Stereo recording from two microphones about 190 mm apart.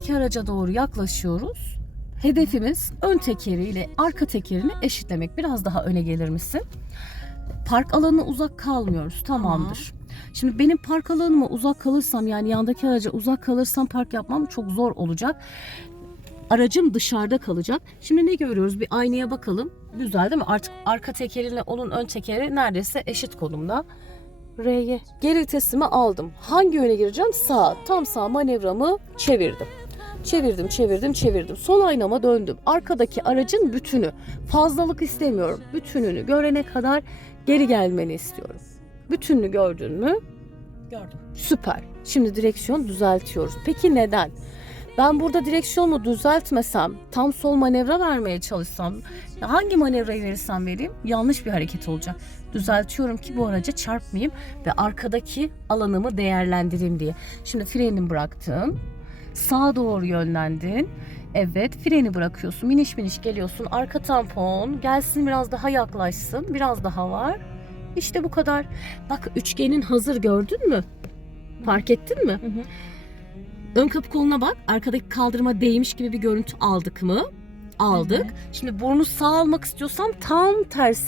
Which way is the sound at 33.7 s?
Centre (ahead or behind).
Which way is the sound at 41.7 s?
5° left (ahead or behind).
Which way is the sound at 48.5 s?
Centre (ahead or behind).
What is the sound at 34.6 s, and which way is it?
Speech, 20° left (ahead or behind).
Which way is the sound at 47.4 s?
15° left (ahead or behind).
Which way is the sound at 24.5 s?
15° left (ahead or behind).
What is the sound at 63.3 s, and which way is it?
A woman's voice, 5° right (ahead or behind).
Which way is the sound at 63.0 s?
10° left (ahead or behind).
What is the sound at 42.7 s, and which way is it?
Speech, 15° left (ahead or behind).